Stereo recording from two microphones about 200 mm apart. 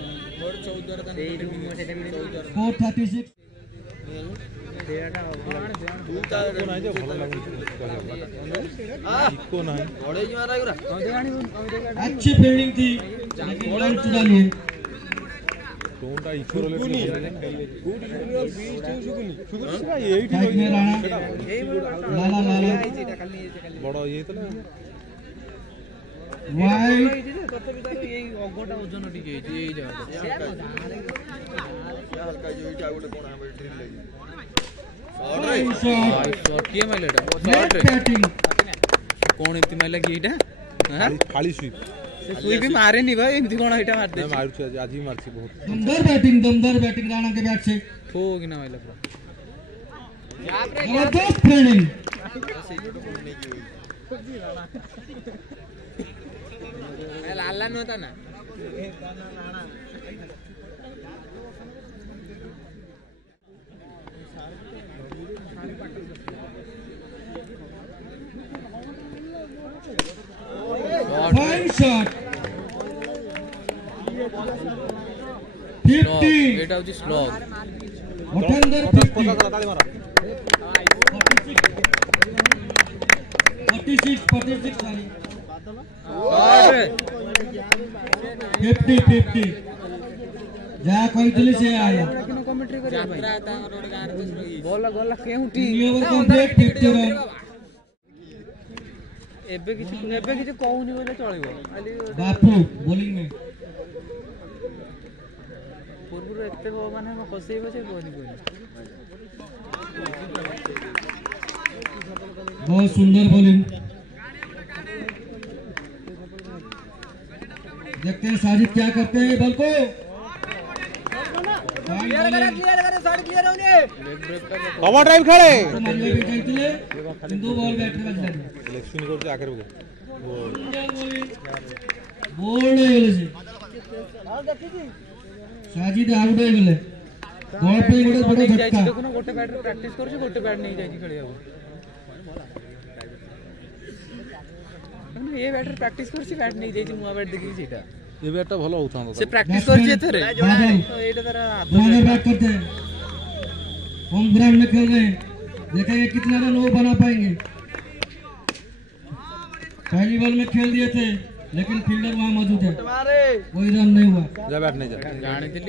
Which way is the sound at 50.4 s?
65° left (ahead or behind).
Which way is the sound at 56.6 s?
65° left (ahead or behind).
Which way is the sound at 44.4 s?
45° right (ahead or behind).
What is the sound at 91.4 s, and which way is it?
A man's voice, 55° left (ahead or behind).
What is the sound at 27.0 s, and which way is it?
Speech, 65° left (ahead or behind).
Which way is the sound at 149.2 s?
80° left.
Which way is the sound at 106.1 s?
75° left (ahead or behind).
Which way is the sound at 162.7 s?
75° left (ahead or behind).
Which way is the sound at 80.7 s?
65° left (ahead or behind).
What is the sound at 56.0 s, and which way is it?
Speech, 65° left (ahead or behind).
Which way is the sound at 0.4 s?
65° left (ahead or behind).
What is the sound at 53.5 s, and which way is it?
Speech, 40° right (ahead or behind).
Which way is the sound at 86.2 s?
70° left (ahead or behind).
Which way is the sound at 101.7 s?
65° left (ahead or behind).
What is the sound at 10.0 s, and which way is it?
Speech, 70° left (ahead or behind).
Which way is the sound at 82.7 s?
45° right (ahead or behind).